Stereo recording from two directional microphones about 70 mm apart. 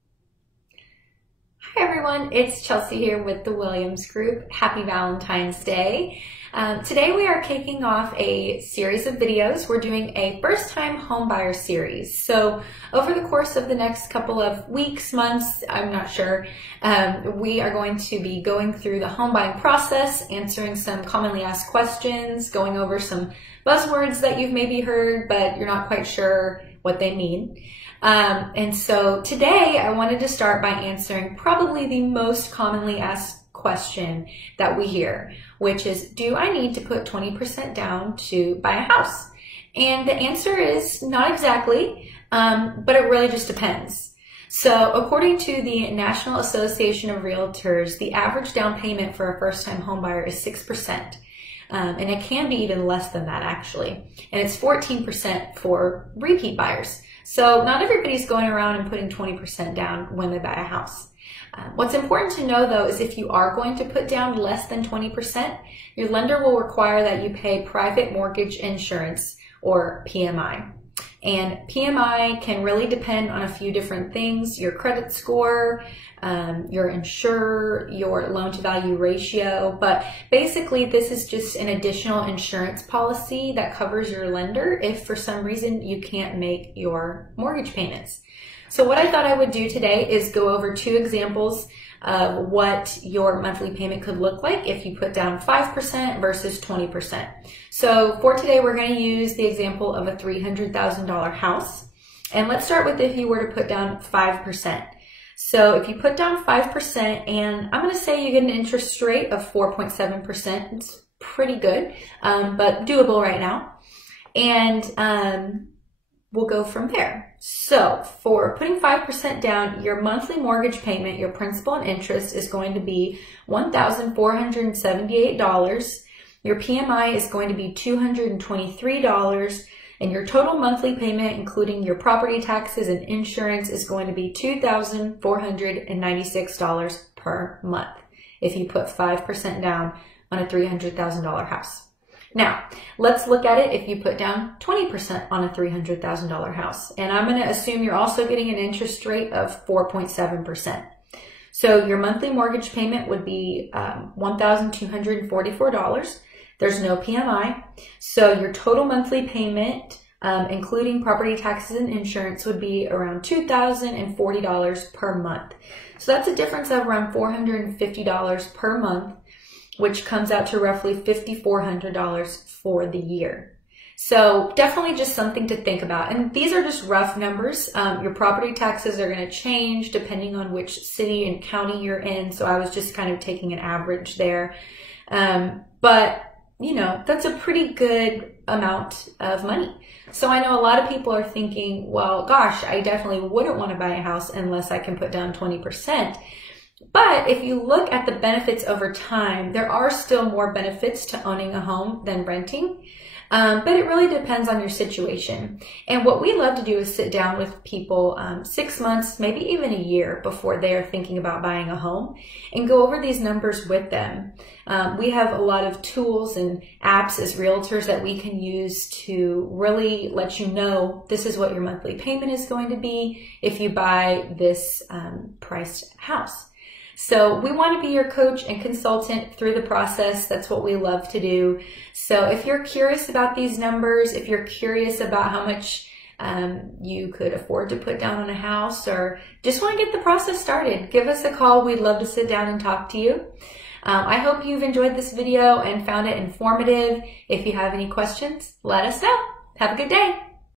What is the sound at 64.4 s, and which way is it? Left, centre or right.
A woman's voice, right.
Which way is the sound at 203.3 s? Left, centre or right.
Right.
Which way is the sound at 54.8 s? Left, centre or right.
Right.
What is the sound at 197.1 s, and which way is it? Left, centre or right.
Speech, right.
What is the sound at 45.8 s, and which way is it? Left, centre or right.
A woman's voice, right.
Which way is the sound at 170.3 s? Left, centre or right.
Right.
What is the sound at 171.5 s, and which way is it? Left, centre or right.
Speech, centre.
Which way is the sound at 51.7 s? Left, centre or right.
Right.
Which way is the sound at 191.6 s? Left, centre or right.
Centre.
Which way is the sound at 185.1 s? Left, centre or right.
Right.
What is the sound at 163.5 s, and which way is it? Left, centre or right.
Speech, right.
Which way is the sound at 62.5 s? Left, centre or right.
Right.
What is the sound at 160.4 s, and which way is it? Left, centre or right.
Speech, right.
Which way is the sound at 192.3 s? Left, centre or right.
Right.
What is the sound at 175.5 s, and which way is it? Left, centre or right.
Speech, right.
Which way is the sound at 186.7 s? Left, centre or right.
Right.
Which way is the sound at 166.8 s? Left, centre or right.
Centre.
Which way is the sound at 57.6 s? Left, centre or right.
Right.